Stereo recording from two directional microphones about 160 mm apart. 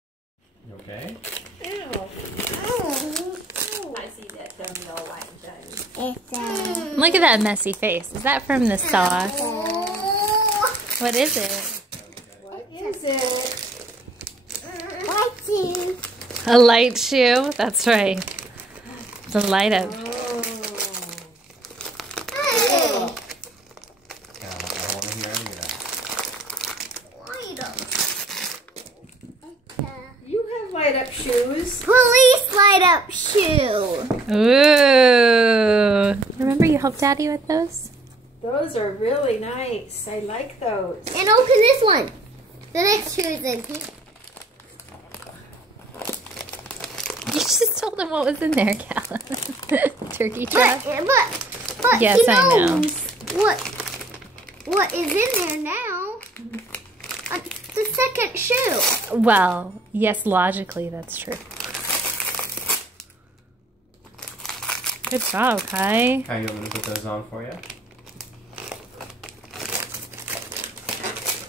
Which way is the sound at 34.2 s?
Centre (ahead or behind).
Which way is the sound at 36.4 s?
20° right (ahead or behind).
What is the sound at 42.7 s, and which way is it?
A child's voice, 20° right (ahead or behind).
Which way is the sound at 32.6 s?
25° right (ahead or behind).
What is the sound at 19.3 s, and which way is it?
Speech, 5° right (ahead or behind).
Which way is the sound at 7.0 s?
10° right (ahead or behind).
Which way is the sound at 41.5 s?
35° right (ahead or behind).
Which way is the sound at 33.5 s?
35° right (ahead or behind).